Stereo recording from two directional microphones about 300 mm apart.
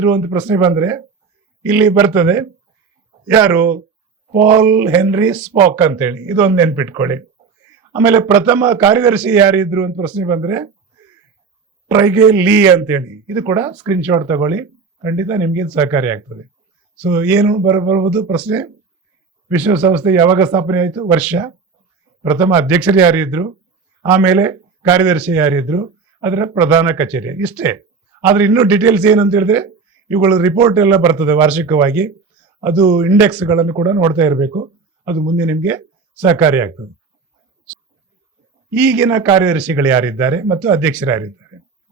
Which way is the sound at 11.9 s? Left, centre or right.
Centre.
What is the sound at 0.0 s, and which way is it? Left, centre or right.
A man's voice, centre.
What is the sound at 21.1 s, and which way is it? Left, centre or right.
Speech, centre.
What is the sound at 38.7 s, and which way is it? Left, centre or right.
Speech, centre.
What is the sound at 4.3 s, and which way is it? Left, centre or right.
Speech, right.